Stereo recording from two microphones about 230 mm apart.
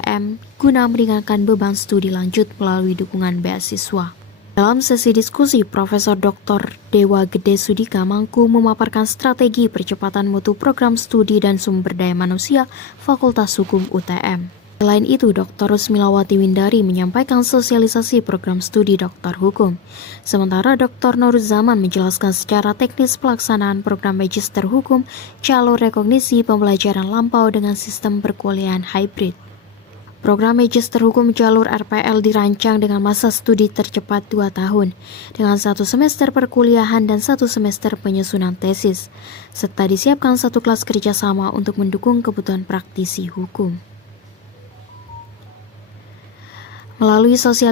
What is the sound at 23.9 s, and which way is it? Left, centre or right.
A woman's voice, left.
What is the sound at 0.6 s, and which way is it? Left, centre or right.
Speech, left.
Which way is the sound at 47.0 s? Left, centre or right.
Left.